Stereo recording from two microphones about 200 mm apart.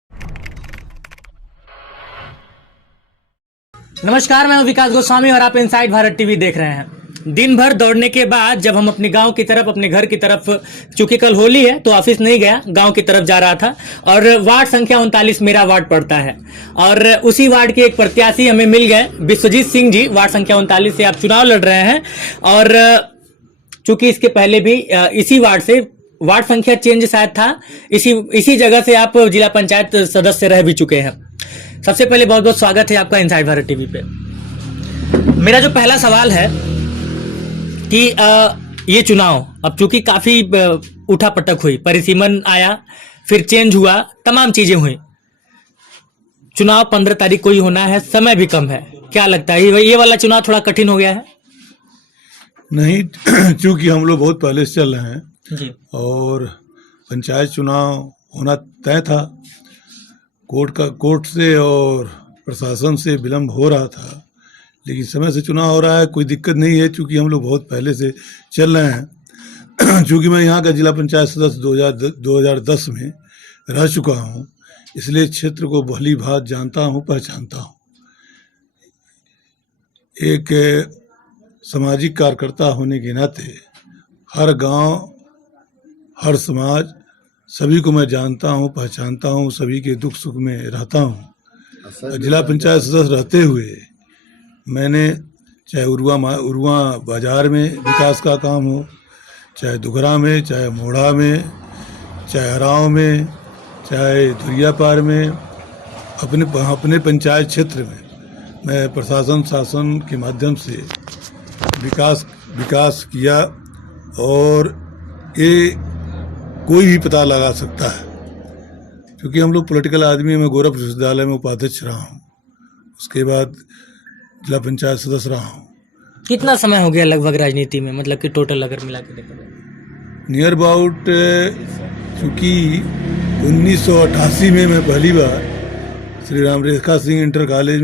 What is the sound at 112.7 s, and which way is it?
A man's voice, 65° left (ahead or behind).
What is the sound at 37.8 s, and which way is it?
Speech, 40° left (ahead or behind).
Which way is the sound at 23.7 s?
40° left (ahead or behind).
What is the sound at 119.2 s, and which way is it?
A man's voice, 60° left (ahead or behind).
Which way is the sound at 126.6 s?
45° left (ahead or behind).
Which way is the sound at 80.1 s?
60° left (ahead or behind).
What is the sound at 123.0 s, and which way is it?
A man's voice, 65° left (ahead or behind).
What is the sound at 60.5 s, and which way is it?
Speech, 60° left (ahead or behind).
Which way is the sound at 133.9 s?
60° left (ahead or behind).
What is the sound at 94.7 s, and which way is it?
A man's voice, 55° left (ahead or behind).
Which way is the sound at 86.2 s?
55° left (ahead or behind).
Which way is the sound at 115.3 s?
65° left (ahead or behind).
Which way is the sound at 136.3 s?
55° left (ahead or behind).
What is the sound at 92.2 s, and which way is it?
A man's voice, 55° left (ahead or behind).